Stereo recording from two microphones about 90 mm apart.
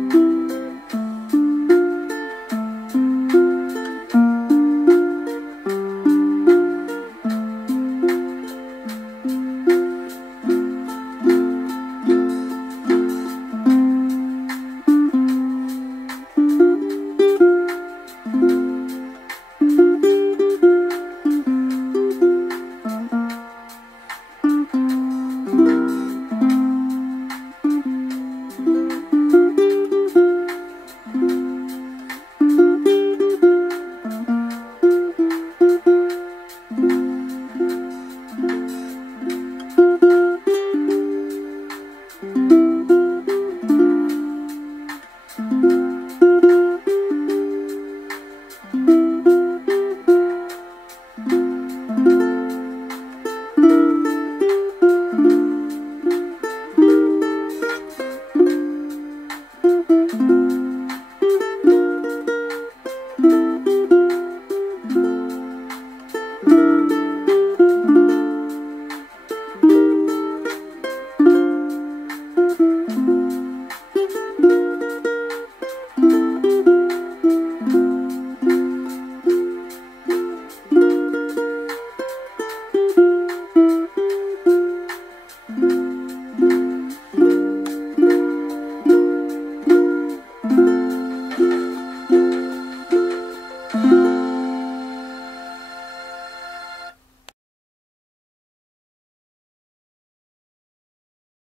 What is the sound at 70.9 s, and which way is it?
Music, centre (ahead or behind).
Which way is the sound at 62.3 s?
Centre (ahead or behind).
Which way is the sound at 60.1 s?
Centre (ahead or behind).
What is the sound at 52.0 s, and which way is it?
Music, 5° right (ahead or behind).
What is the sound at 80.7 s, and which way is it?
Music, centre (ahead or behind).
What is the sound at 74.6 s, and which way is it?
Music, 15° left (ahead or behind).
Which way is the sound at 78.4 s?
35° left (ahead or behind).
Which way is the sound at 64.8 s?
5° right (ahead or behind).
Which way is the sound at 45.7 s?
Centre (ahead or behind).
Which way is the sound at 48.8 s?
5° right (ahead or behind).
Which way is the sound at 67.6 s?
Centre (ahead or behind).